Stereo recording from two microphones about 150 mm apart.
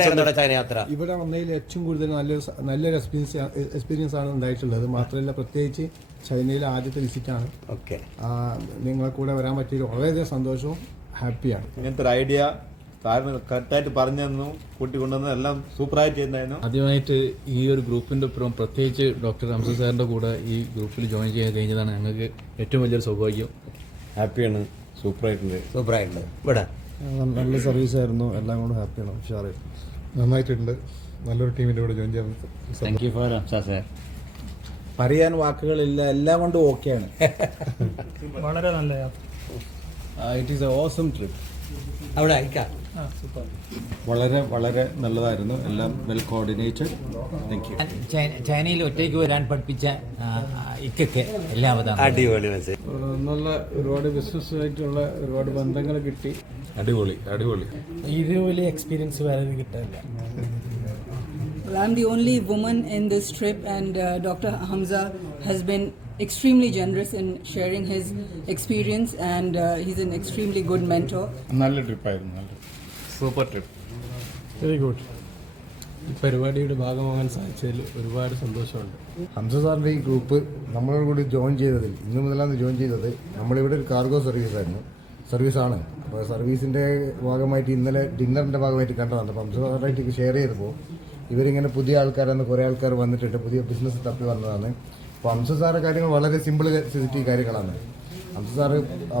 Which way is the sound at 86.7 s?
40° right (ahead or behind).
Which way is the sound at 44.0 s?
45° right (ahead or behind).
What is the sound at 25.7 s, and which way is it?
A man's voice, 35° left (ahead or behind).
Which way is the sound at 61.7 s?
30° right (ahead or behind).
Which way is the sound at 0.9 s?
45° right (ahead or behind).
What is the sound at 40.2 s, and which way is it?
A man's voice, 35° right (ahead or behind).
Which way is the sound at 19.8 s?
35° right (ahead or behind).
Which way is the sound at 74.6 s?
30° right (ahead or behind).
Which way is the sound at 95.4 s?
30° right (ahead or behind).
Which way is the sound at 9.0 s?
35° right (ahead or behind).